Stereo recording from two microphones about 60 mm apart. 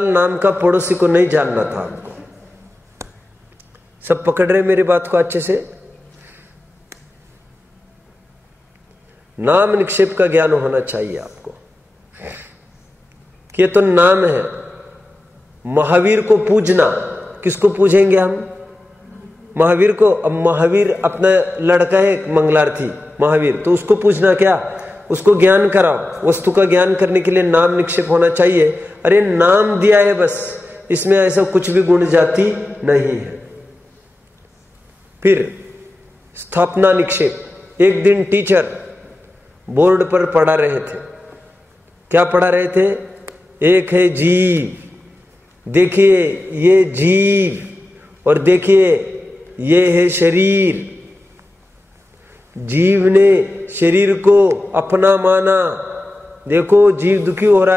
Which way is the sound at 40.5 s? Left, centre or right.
Right.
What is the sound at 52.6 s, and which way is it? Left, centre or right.
A man's voice, right.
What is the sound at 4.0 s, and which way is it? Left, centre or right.
A man's voice, right.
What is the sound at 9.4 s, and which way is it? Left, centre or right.
A man's voice, right.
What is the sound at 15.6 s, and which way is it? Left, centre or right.
A man's voice, right.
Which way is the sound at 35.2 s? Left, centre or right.
Right.